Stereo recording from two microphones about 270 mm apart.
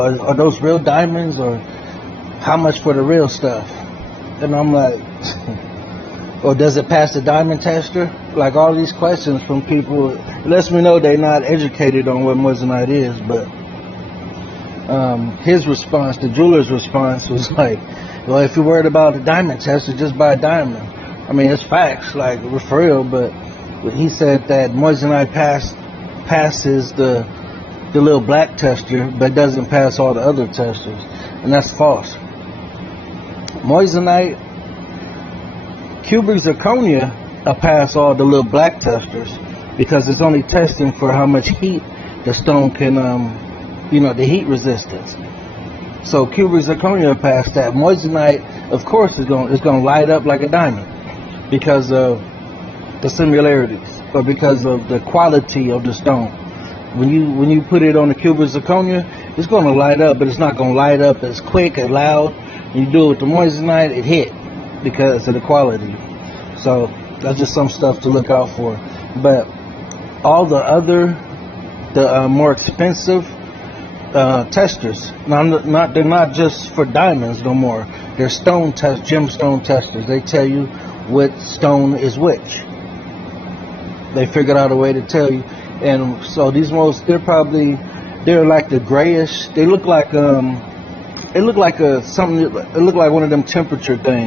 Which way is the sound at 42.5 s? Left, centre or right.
Centre.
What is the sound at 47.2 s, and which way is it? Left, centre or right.
Speech, centre.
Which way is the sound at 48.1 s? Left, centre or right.
Centre.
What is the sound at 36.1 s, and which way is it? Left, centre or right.
A man's voice, centre.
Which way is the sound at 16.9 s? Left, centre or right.
Centre.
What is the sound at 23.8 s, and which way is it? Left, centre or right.
A man's voice, centre.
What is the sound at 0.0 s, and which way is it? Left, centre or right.
A man's voice, centre.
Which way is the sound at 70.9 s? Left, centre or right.
Centre.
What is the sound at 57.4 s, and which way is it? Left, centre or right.
A man's voice, centre.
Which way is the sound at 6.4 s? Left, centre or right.
Centre.